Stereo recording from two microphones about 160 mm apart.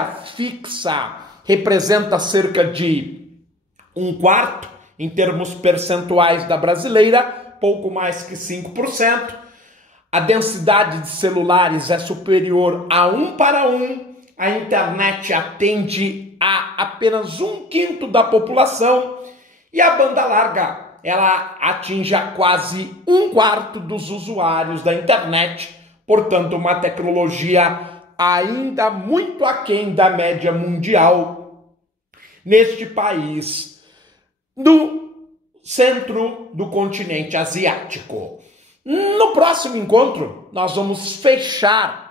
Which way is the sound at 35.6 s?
45° right (ahead or behind).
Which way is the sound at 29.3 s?
30° right (ahead or behind).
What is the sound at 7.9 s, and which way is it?
Speech, 55° right (ahead or behind).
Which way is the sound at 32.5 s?
50° right (ahead or behind).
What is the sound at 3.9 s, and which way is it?
Speech, 50° right (ahead or behind).